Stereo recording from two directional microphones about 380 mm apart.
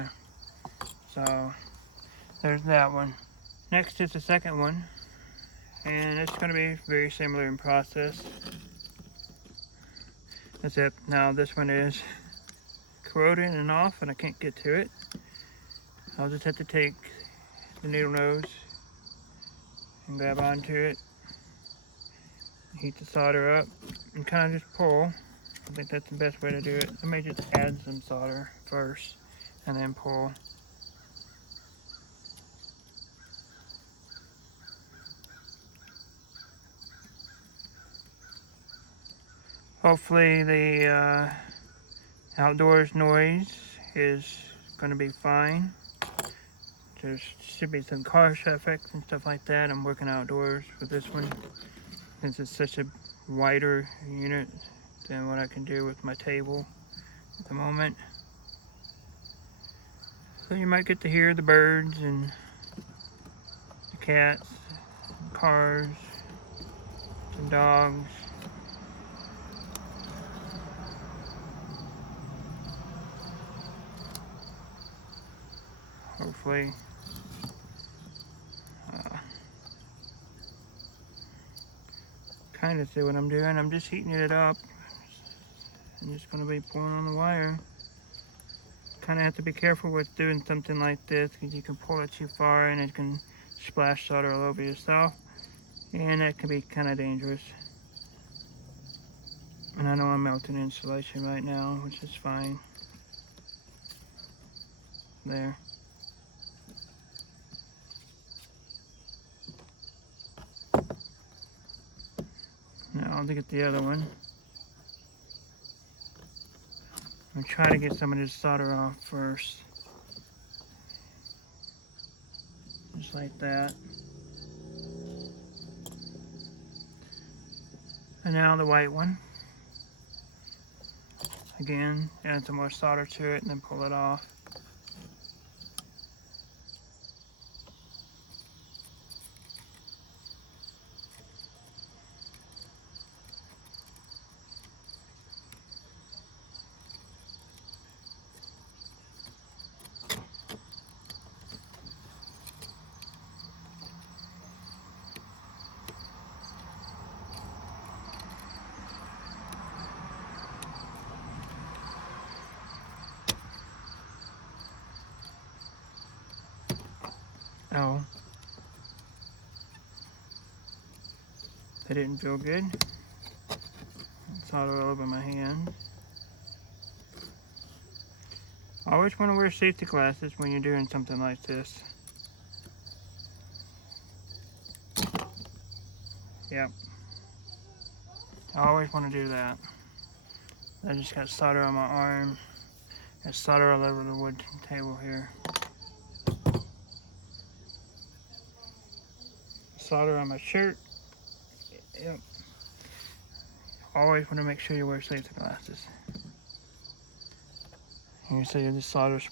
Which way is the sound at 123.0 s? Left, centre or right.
Right.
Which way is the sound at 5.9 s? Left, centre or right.
Right.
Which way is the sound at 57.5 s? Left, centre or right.
Right.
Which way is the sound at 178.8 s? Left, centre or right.
Right.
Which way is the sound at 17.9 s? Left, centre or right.
Right.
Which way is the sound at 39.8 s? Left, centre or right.
Right.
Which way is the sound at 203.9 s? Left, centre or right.
Right.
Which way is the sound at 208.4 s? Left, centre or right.
Centre.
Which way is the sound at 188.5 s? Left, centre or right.
Centre.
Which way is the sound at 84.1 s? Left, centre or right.
Right.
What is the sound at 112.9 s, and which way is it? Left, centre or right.
Speech, right.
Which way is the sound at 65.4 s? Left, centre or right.
Right.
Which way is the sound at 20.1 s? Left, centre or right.
Right.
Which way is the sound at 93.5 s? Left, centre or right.
Right.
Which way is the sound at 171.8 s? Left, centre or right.
Right.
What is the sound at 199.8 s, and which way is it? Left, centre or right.
Speech, right.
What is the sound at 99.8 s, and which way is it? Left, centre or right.
Cricket, right.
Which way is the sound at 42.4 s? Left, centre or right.
Right.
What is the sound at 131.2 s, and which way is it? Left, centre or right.
Speech, centre.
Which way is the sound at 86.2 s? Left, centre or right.
Right.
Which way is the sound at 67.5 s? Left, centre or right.
Right.